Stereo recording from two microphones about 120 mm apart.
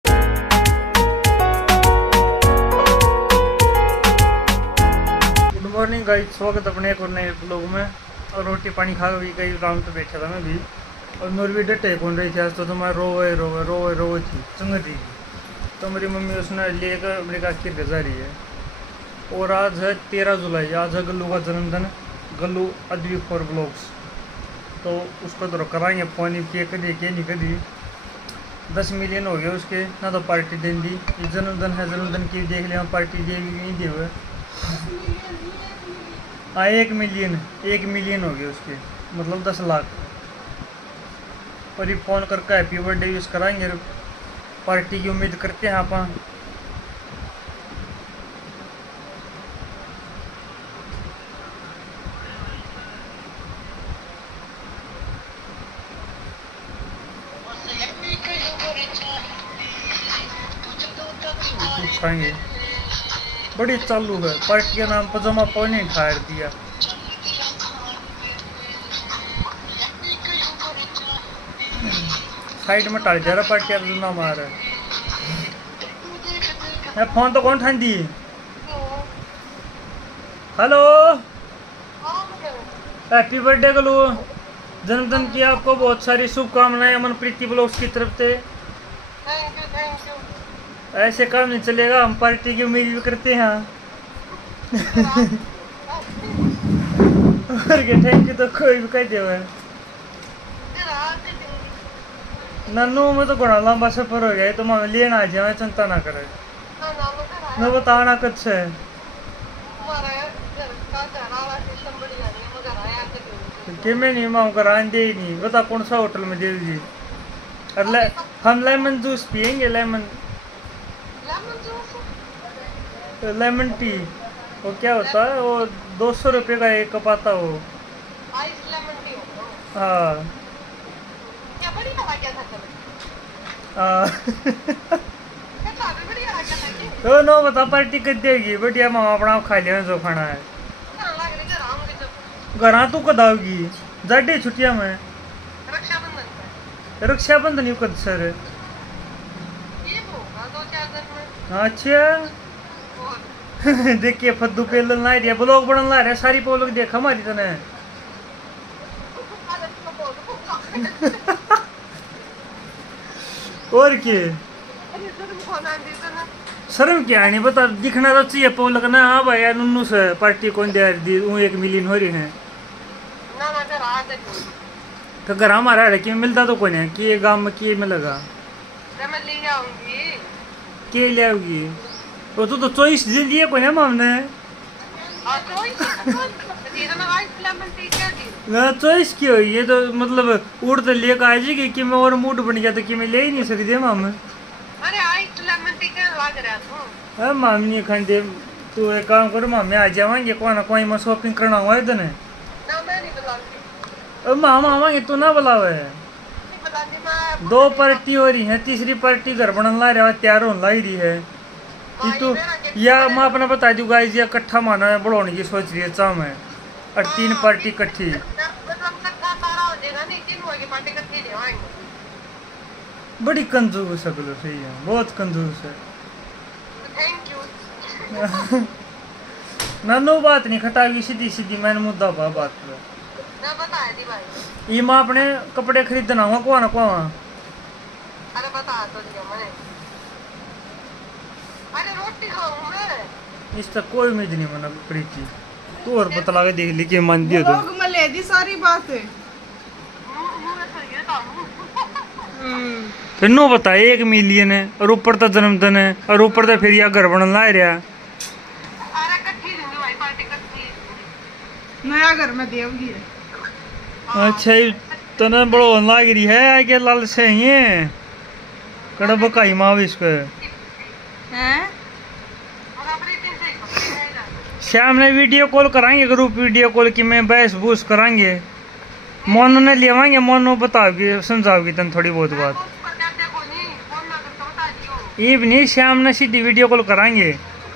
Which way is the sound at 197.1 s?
30° right (ahead or behind).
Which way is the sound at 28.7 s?
25° right (ahead or behind).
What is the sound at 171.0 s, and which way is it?
Speech, 30° right (ahead or behind).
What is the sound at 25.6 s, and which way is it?
Speech, 15° right (ahead or behind).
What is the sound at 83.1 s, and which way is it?
A man's voice, 35° right (ahead or behind).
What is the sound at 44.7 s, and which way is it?
Speech, 20° right (ahead or behind).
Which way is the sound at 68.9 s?
30° right (ahead or behind).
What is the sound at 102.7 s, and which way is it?
A man's voice, 30° right (ahead or behind).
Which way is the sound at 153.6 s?
15° right (ahead or behind).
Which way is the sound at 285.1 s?
25° right (ahead or behind).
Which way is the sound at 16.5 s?
20° right (ahead or behind).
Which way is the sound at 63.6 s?
25° right (ahead or behind).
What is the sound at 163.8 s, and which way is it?
Speech, 35° right (ahead or behind).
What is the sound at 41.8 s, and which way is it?
Speech, 30° right (ahead or behind).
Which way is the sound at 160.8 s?
15° right (ahead or behind).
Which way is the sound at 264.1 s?
45° right (ahead or behind).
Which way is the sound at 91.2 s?
30° right (ahead or behind).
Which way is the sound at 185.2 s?
5° right (ahead or behind).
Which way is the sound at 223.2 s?
20° right (ahead or behind).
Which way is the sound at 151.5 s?
25° right (ahead or behind).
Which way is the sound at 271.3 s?
Centre (ahead or behind).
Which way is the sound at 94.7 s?
25° right (ahead or behind).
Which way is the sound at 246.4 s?
65° right (ahead or behind).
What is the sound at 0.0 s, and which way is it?
Music, centre (ahead or behind).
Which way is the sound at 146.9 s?
20° right (ahead or behind).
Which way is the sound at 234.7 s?
30° right (ahead or behind).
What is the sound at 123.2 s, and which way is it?
A man's voice, 25° right (ahead or behind).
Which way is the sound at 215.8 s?
20° right (ahead or behind).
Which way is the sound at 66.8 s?
45° right (ahead or behind).